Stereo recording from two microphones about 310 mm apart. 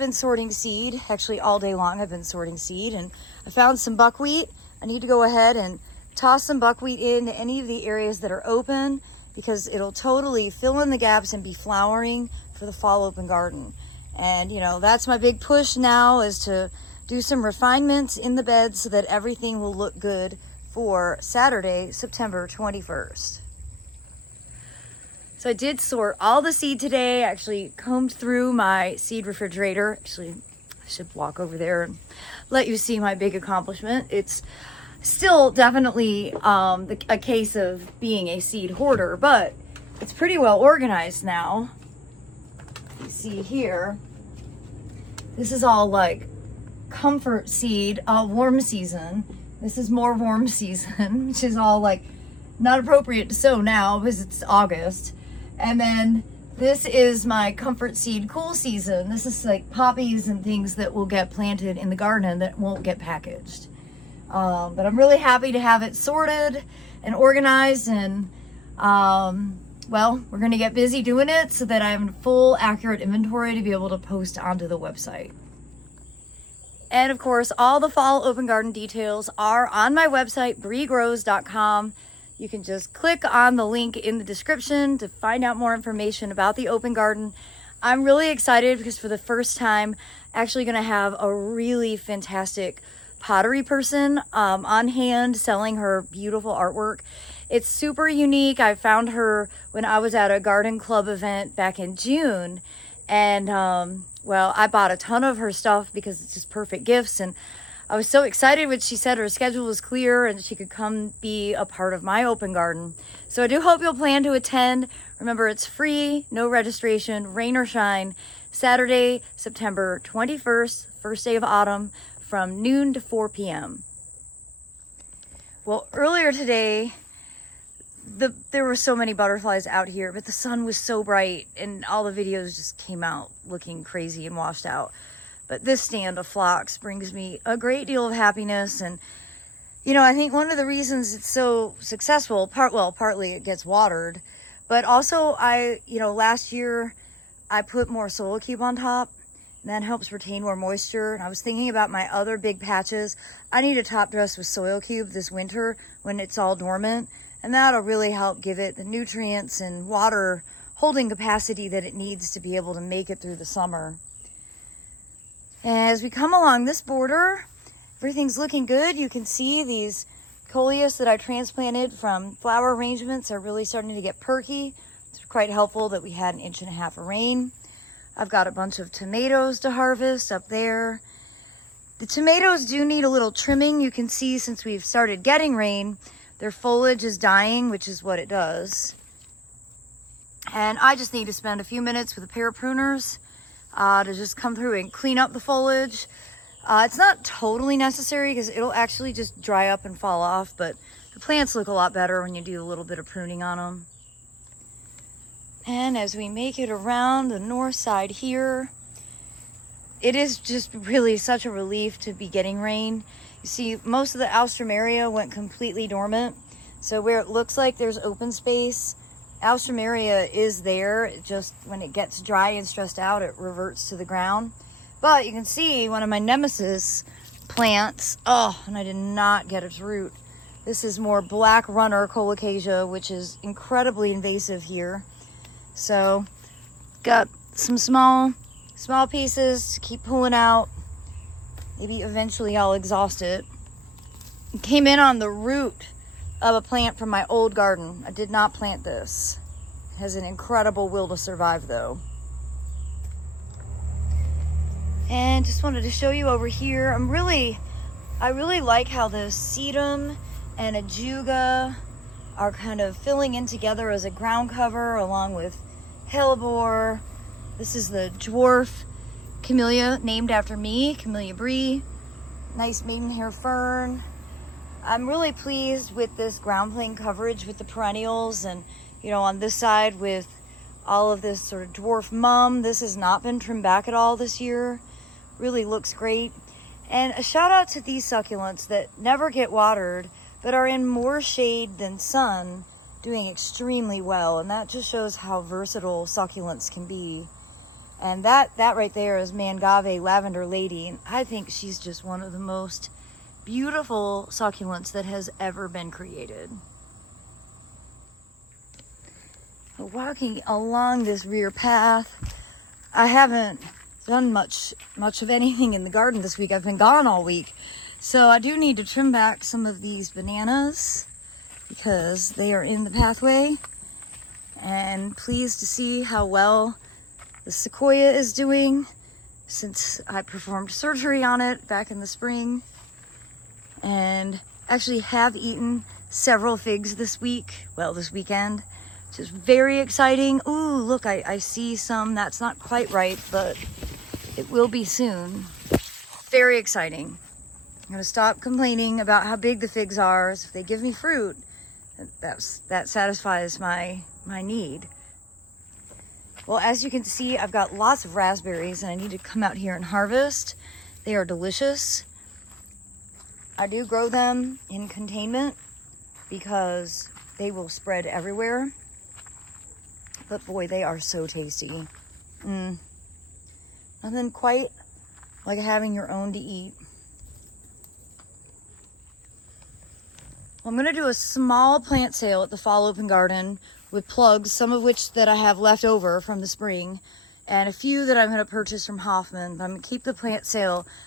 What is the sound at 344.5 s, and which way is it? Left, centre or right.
Speech, centre.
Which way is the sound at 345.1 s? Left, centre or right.
Centre.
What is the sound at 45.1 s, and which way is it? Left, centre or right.
A woman's voice, centre.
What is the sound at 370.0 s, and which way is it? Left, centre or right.
Speech, centre.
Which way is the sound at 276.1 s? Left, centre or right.
Centre.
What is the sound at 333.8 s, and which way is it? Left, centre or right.
Speech, centre.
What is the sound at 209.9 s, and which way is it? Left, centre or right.
Speech, centre.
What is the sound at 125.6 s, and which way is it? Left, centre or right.
Speech, centre.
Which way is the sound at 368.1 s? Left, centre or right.
Centre.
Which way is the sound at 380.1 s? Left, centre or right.
Centre.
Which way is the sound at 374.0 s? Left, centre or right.
Centre.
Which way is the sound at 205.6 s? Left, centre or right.
Centre.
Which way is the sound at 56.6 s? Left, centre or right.
Centre.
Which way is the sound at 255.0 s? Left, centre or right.
Centre.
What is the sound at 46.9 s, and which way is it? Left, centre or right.
A woman's voice, centre.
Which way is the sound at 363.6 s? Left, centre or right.
Centre.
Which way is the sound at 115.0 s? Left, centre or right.
Centre.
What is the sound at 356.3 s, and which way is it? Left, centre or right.
Speech, centre.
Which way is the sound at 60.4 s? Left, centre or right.
Centre.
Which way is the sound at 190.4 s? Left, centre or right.
Centre.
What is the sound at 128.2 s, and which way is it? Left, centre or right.
Speech, centre.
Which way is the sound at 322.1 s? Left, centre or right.
Centre.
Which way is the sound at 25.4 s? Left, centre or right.
Centre.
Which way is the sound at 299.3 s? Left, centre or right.
Centre.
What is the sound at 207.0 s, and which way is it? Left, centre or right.
Speech, centre.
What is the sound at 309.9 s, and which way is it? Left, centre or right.
Speech, centre.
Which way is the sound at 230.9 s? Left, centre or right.
Centre.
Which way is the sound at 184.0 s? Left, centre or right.
Centre.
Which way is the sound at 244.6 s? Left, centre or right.
Centre.